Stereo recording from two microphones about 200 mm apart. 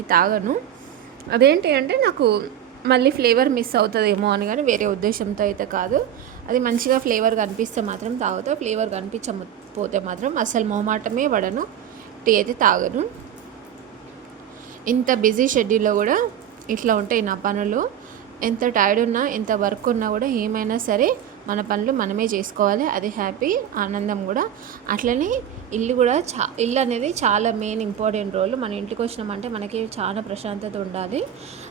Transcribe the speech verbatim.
తాగను. అదేంటి అంటే నాకు మళ్ళీ ఫ్లేవర్ మిస్ అవుతుందేమో అని, కానీ వేరే ఉద్దేశంతో అయితే కాదు. అది మంచిగా ఫ్లేవర్ కనిపిస్తే మాత్రం తాగుతా, ఫ్లేవర్ కనిపించకపోతే మాత్రం అసలు మొహమాటమే పడను, టీ అయితే తాగను. ఇంత బిజీ షెడ్యూల్లో కూడా ఇట్లా ఉంటాయి నా పనులు. ఎంత టైర్డ్ ఉన్నా, ఎంత వర్క్ ఉన్నా కూడా ఏమైనా సరే మన పనులు మనమే చేసుకోవాలి. అది హ్యాపీ, ఆనందం కూడా. అట్లనే ఇల్లు కూడా చా ఇల్లు అనేది చాలా మెయిన్ ఇంపార్టెంట్ రోల్. మన ఇంటికి వచ్చినామంటే మనకి చాలా ప్రశాంతత ఉండాలి.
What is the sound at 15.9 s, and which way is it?
A woman's voice, 40° right (ahead or behind).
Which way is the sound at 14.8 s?
40° right (ahead or behind).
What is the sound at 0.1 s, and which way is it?
A woman's voice, 45° right (ahead or behind).